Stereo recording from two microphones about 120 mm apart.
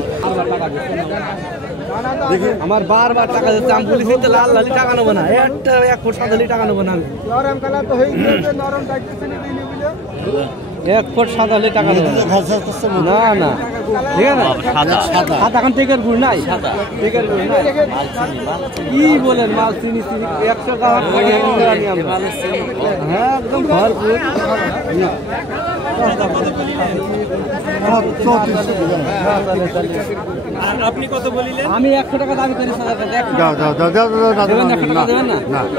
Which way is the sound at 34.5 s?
40° right (ahead or behind).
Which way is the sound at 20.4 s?
25° right (ahead or behind).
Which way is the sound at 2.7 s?
80° right.